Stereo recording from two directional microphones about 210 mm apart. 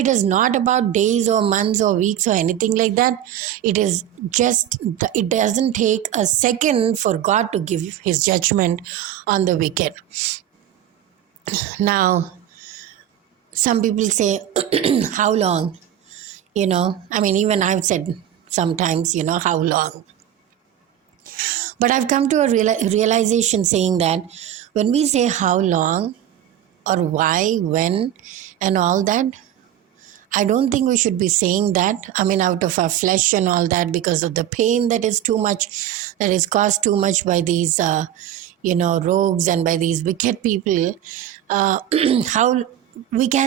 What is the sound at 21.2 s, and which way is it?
Owl, 45° right (ahead or behind).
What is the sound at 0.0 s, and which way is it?
A woman's voice, 35° right (ahead or behind).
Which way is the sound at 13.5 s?
40° right (ahead or behind).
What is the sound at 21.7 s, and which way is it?
A woman's voice, 40° right (ahead or behind).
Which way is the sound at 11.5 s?
30° right (ahead or behind).